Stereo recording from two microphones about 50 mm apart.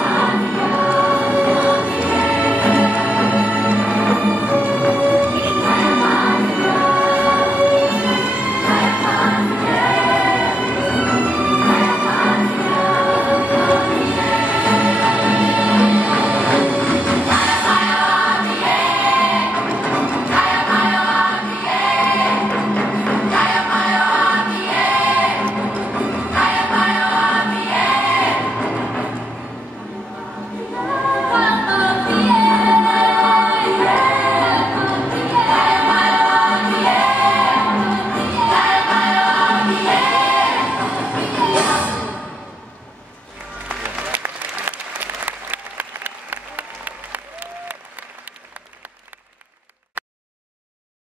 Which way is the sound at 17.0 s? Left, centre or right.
Right.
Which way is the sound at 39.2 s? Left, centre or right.
Right.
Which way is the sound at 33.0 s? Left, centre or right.
Right.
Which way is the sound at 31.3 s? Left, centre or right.
Right.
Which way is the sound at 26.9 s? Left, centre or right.
Right.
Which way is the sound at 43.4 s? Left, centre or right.
Right.